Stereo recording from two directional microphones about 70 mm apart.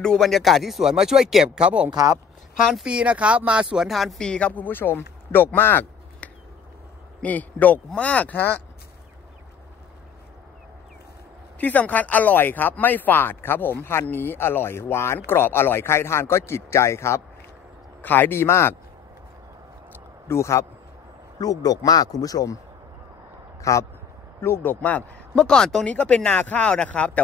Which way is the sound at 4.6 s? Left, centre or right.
Left.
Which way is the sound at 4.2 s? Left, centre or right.
Centre.